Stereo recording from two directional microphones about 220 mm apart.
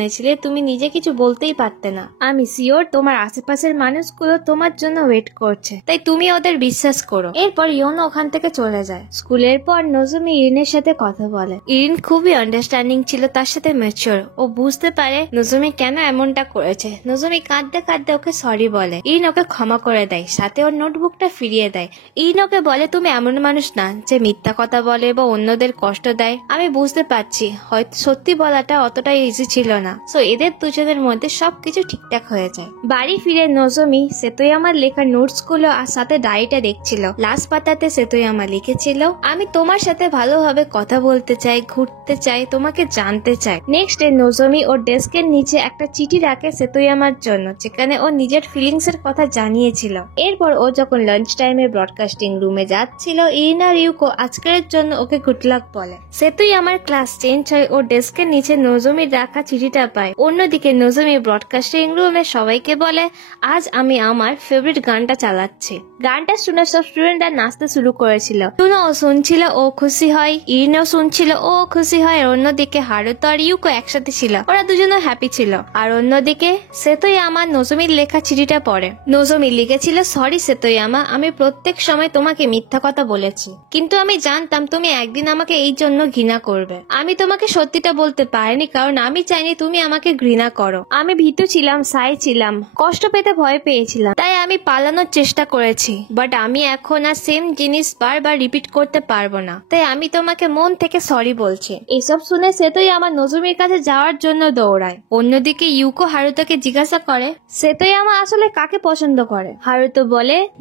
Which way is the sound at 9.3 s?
40° right (ahead or behind).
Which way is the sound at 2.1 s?
50° right (ahead or behind).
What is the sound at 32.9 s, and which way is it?
A woman's voice, 50° right (ahead or behind).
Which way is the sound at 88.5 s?
40° right (ahead or behind).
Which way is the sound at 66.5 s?
45° right (ahead or behind).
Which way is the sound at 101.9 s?
20° right (ahead or behind).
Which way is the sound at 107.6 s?
40° right (ahead or behind).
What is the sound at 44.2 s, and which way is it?
A woman's voice, 40° right (ahead or behind).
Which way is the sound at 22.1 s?
50° right (ahead or behind).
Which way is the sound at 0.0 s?
30° right (ahead or behind).